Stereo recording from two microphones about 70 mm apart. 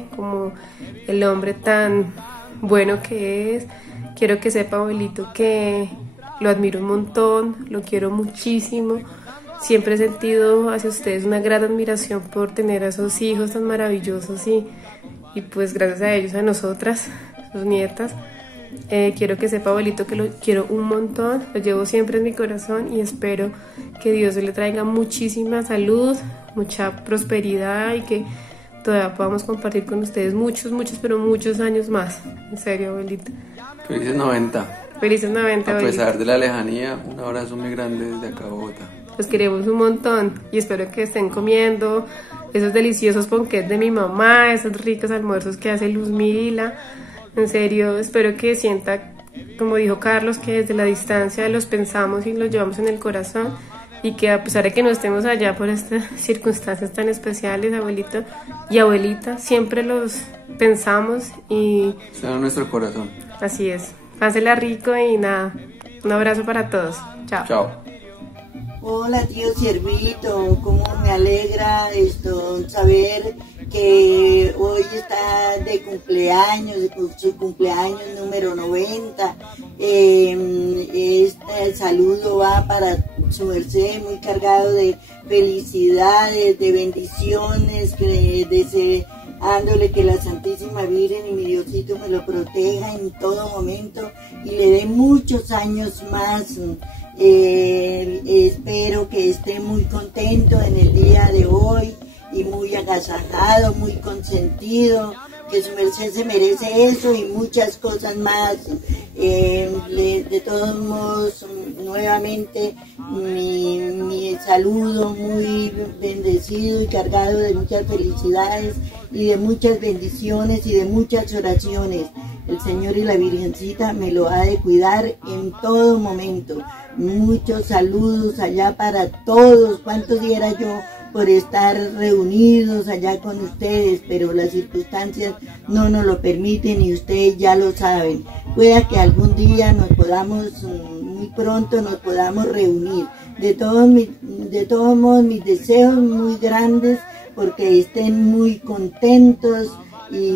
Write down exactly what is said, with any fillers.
como el hombre tan bueno que es. Quiero que sepa, abuelito, que lo admiro un montón, lo quiero muchísimo. Siempre he sentido hacia ustedes una gran admiración por tener a esos hijos tan maravillosos y, y pues gracias a ellos, a nosotras, sus nietas. Eh, quiero que sepa, abuelito, que lo quiero un montón, lo llevo siempre en mi corazón y espero que Dios le traiga muchísima salud, mucha prosperidad y que todavía podamos compartir con ustedes muchos, muchos, pero muchos años más. En serio, abuelito. Felices noventa. Felices noventa, abuelito. A pesar de la lejanía, un abrazo muy grande desde acá, Bogotá. Los queremos un montón y espero que estén comiendo esos deliciosos ponqués de mi mamá, esos ricos almuerzos que hace Luz Mila. En serio, espero que sienta, como dijo Carlos, que desde la distancia los pensamos y los llevamos en el corazón y que a pesar de que no estemos allá por estas circunstancias tan especiales, abuelito y abuelita, siempre los pensamos y... está en nuestro corazón. Así es. Pásela rico y nada, un abrazo para todos. Chao. Chao. Hola, tío Ciervito, cómo me alegra esto saber que hoy está de cumpleaños, de su cumpleaños número noventa. Eh, este saludo va para su merced, muy cargado de felicidades, de bendiciones, que deseándole que la Santísima Virgen y mi Diosito me lo proteja en todo momento y le dé muchos años más. Eh, espero que esté muy contento en el día de hoy y muy agasajado, muy consentido, que su merced se merece eso y muchas cosas más. Eh, le, de todos modos, nuevamente mi, mi saludo muy bendecido y cargado de muchas felicidades y de muchas bendiciones y de muchas oraciones. El Señor y la Virgencita me lo ha de cuidar en todo momento. Muchos saludos allá para todos. Cuánto diera yo por estar reunidos allá con ustedes, pero las circunstancias no nos lo permiten y ustedes ya lo saben. Pueda que algún día nos podamos, muy pronto nos podamos reunir. De todos mis, de todos modos, mis deseos muy grandes porque estén muy contentos y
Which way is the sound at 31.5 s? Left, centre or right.
Centre.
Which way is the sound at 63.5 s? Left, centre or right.
Centre.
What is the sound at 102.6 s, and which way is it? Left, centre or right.
Speech, left.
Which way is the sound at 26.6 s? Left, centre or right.
Centre.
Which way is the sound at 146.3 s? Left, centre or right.
Left.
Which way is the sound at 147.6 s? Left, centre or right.
Left.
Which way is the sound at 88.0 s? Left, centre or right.
Left.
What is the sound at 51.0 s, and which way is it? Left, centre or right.
A woman's voice, centre.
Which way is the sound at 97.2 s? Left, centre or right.
Left.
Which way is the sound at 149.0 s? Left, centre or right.
Left.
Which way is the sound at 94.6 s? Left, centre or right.
Left.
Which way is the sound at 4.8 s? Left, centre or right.
Centre.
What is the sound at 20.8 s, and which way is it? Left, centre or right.
Speech, right.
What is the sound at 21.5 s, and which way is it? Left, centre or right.
A woman's voice, centre.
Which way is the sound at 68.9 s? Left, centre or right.
Left.